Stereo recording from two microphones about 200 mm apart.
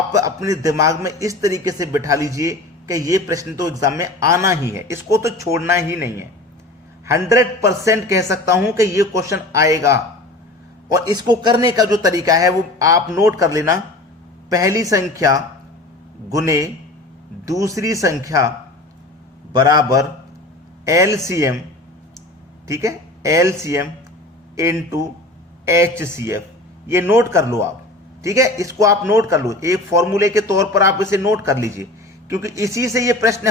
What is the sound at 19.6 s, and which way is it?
A man's voice, 20° right (ahead or behind).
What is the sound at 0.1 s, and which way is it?
A man's voice, 15° right (ahead or behind).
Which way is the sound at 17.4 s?
15° right (ahead or behind).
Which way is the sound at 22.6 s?
15° right (ahead or behind).